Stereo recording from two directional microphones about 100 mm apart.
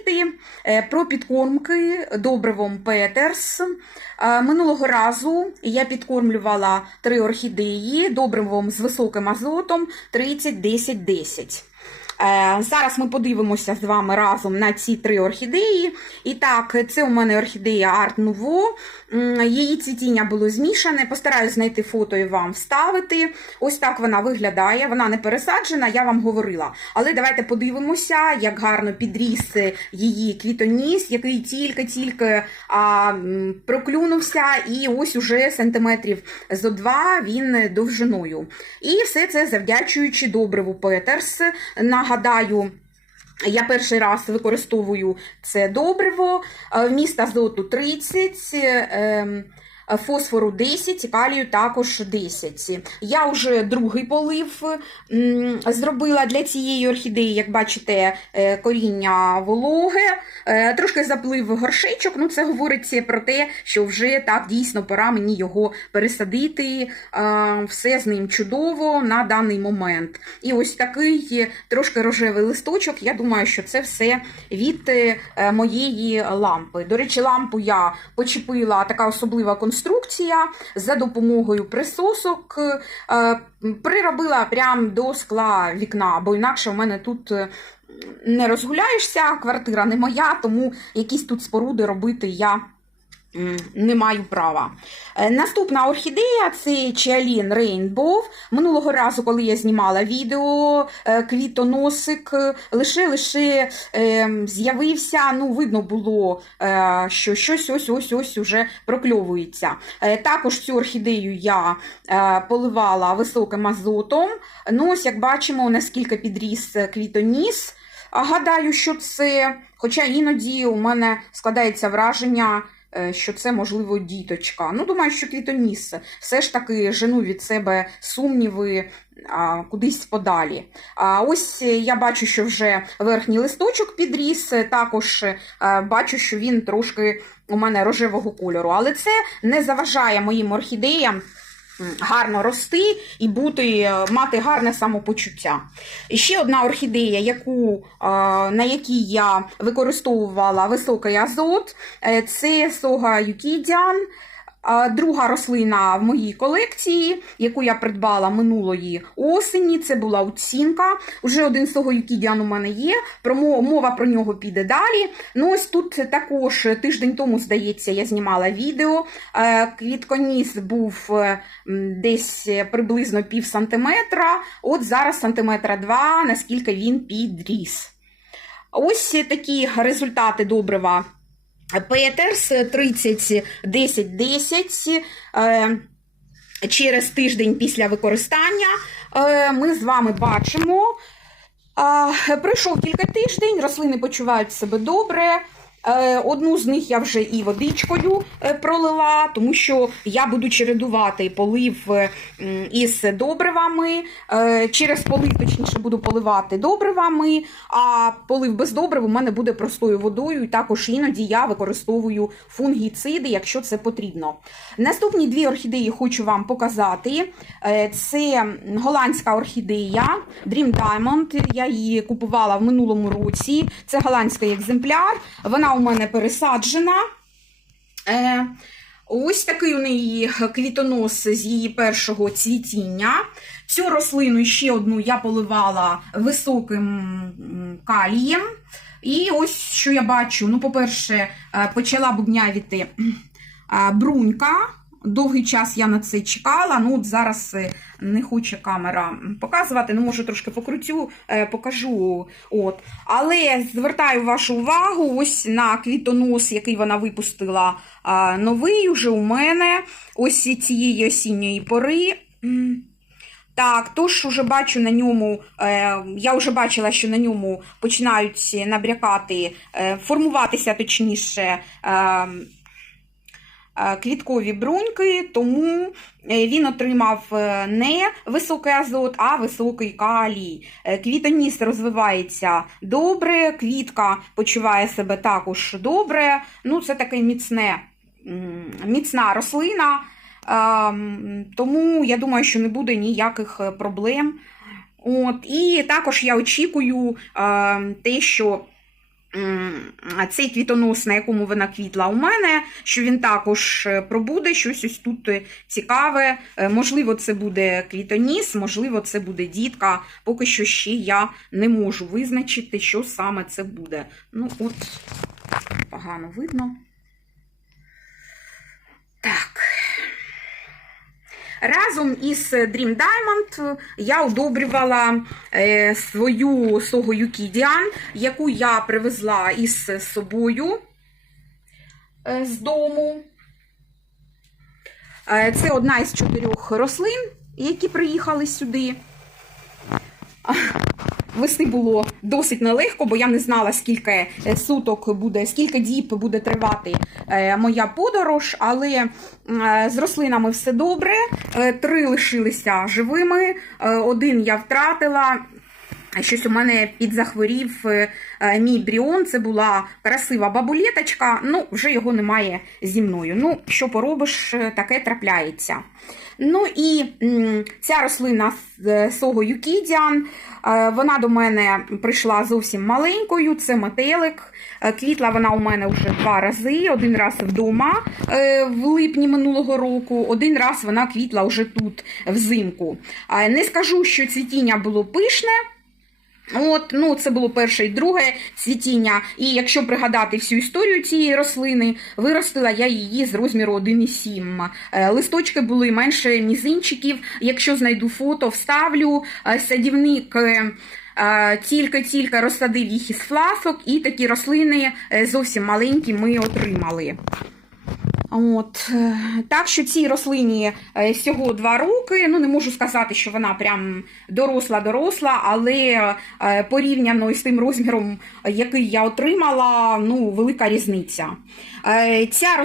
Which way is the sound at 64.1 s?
45° left (ahead or behind).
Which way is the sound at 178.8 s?
40° left (ahead or behind).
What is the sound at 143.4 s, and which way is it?
Speech, 90° left.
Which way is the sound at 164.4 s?
30° left (ahead or behind).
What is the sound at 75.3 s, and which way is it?
Speech, 35° left (ahead or behind).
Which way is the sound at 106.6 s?
65° left (ahead or behind).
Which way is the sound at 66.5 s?
45° left (ahead or behind).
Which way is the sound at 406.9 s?
10° right (ahead or behind).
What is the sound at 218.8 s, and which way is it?
Speech, centre (ahead or behind).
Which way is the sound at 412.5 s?
35° left (ahead or behind).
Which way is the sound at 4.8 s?
35° left (ahead or behind).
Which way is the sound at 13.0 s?
30° left (ahead or behind).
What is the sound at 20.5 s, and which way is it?
Speech, 40° left (ahead or behind).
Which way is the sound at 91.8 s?
55° left (ahead or behind).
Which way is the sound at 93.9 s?
80° left.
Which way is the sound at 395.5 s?
15° left (ahead or behind).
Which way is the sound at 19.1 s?
60° left (ahead or behind).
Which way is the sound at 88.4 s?
90° left.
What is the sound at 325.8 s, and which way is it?
Speech, 25° left (ahead or behind).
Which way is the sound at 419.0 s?
65° left (ahead or behind).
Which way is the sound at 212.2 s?
15° right (ahead or behind).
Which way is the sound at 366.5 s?
45° left (ahead or behind).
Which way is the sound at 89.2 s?
55° left (ahead or behind).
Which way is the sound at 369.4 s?
35° left (ahead or behind).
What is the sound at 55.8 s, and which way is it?
A woman's voice, 90° left.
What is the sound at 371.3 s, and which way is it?
Speech, 30° left (ahead or behind).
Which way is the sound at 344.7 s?
35° right (ahead or behind).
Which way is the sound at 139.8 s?
40° left (ahead or behind).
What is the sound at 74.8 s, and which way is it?
Speech, 45° left (ahead or behind).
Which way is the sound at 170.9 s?
30° left (ahead or behind).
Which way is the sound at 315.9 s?
20° right (ahead or behind).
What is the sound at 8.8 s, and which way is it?
Speech, 45° left (ahead or behind).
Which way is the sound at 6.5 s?
35° left (ahead or behind).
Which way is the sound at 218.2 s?
10° left (ahead or behind).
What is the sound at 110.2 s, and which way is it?
Speech, 40° left (ahead or behind).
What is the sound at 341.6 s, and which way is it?
Speech, 20° right (ahead or behind).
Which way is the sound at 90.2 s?
35° left (ahead or behind).